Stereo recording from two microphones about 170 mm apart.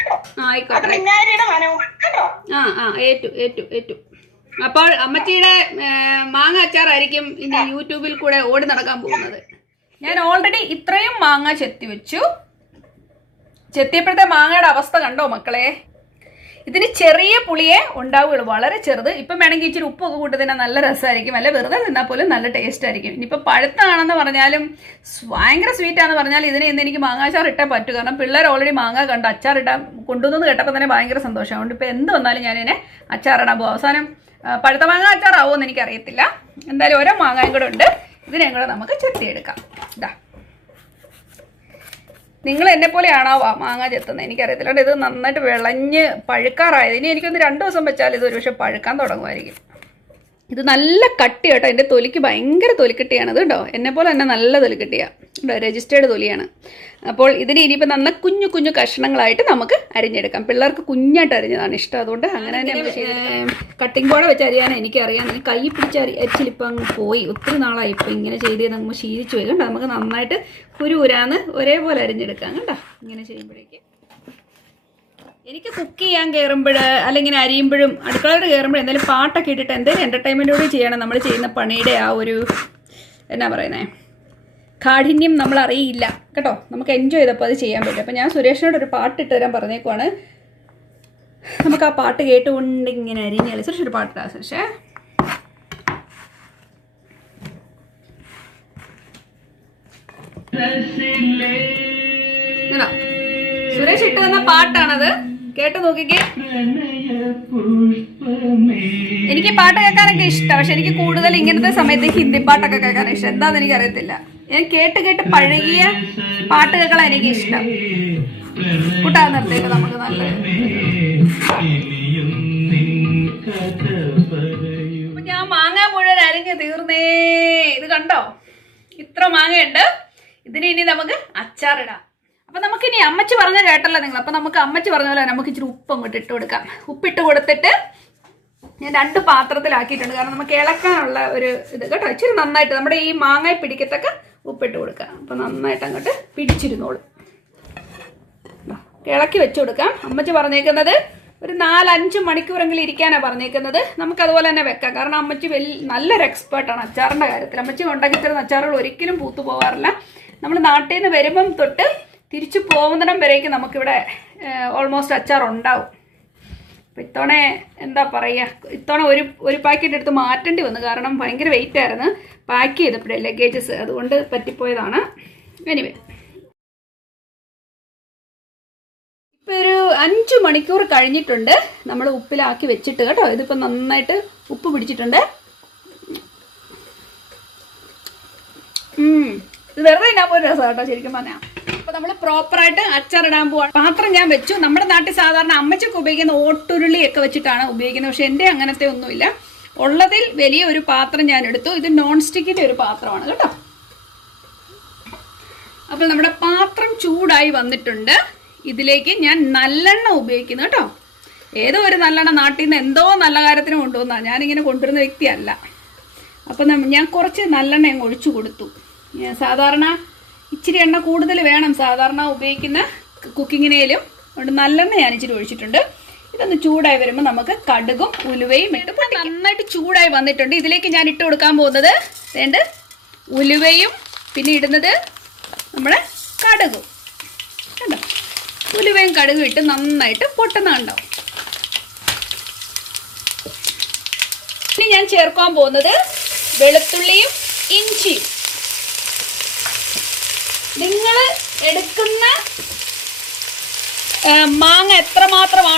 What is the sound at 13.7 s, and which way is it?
Speech, 5° right (ahead or behind).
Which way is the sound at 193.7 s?
60° left (ahead or behind).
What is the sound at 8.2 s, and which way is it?
Speech, 20° right (ahead or behind).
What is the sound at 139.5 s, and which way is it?
A woman's voice, 10° right (ahead or behind).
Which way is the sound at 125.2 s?
5° right (ahead or behind).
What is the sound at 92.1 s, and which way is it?
A woman's voice, centre (ahead or behind).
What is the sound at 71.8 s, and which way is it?
Speech, 35° right (ahead or behind).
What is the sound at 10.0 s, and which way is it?
A woman's voice, 5° right (ahead or behind).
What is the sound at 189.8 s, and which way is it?
A woman's voice, 10° left (ahead or behind).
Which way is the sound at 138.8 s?
5° right (ahead or behind).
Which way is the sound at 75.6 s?
Centre (ahead or behind).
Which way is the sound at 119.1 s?
10° right (ahead or behind).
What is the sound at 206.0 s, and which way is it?
A woman's voice, 65° left (ahead or behind).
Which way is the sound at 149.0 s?
15° left (ahead or behind).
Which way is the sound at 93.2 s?
Centre (ahead or behind).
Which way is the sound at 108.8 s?
Centre (ahead or behind).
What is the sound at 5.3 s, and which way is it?
Speech, 35° left (ahead or behind).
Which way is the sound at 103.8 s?
15° right (ahead or behind).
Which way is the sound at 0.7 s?
35° left (ahead or behind).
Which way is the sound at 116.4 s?
10° right (ahead or behind).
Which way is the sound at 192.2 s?
45° left (ahead or behind).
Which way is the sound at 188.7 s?
15° left (ahead or behind).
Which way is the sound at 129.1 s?
5° left (ahead or behind).